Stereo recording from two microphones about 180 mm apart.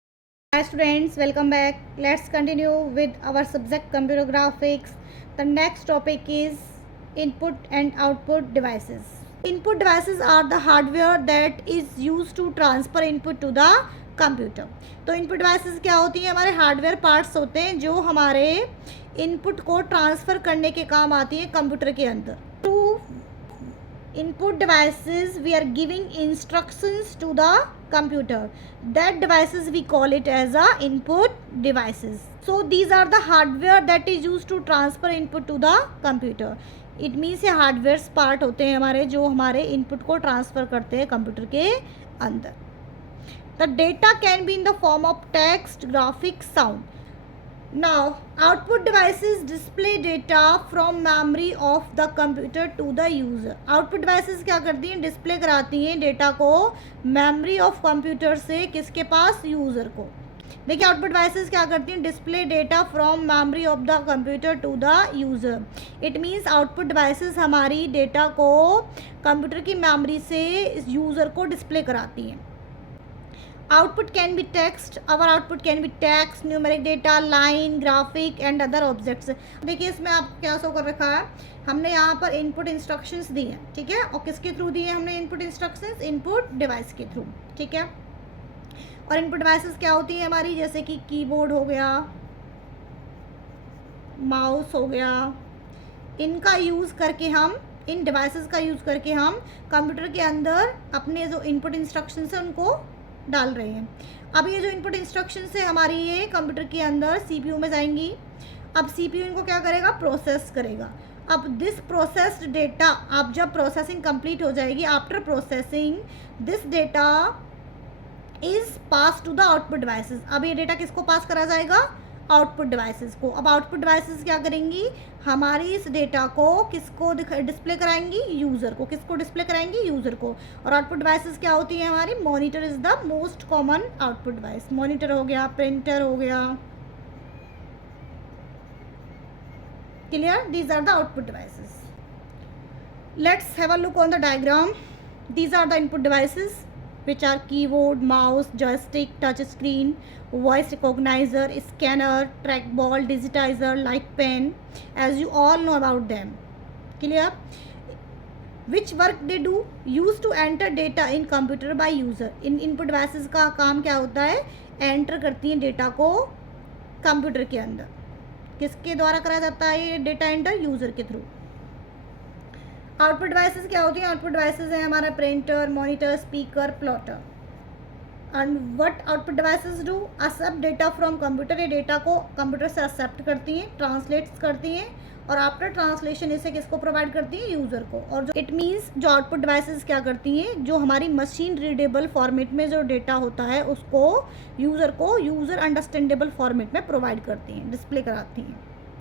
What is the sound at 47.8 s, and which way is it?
A woman's voice, 70° right (ahead or behind).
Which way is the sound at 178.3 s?
70° right (ahead or behind).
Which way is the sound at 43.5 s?
75° right (ahead or behind).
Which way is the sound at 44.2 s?
70° right (ahead or behind).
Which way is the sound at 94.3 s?
75° right (ahead or behind).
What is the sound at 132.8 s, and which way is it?
A woman's voice, 75° right (ahead or behind).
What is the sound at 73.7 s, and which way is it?
A woman's voice, 75° right (ahead or behind).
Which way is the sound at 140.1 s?
80° right.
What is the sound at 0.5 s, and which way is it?
A woman's voice, 60° right (ahead or behind).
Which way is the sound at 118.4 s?
80° right.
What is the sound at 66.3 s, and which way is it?
A woman's voice, 75° right (ahead or behind).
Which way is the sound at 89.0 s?
80° right.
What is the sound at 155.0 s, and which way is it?
A woman's voice, 75° right (ahead or behind).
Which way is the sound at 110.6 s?
75° right (ahead or behind).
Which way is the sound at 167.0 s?
80° right.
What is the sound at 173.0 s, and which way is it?
A woman's voice, 75° right (ahead or behind).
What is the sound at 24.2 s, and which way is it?
A woman's voice, 70° right (ahead or behind).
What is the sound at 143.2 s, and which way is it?
A woman's voice, 75° right (ahead or behind).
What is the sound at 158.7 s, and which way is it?
A woman's voice, 75° right (ahead or behind).